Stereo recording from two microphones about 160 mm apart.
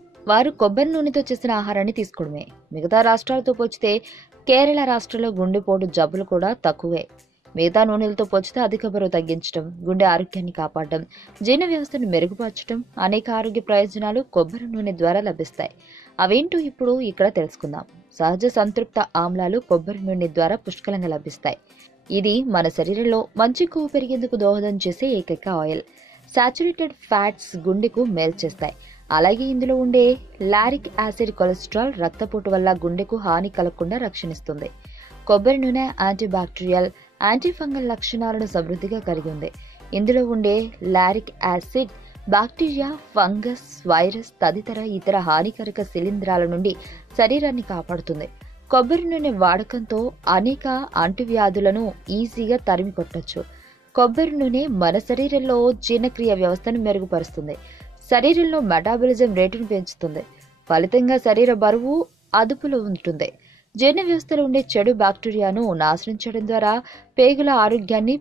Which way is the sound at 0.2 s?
15° right (ahead or behind).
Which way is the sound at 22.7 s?
20° right (ahead or behind).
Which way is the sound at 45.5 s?
20° right (ahead or behind).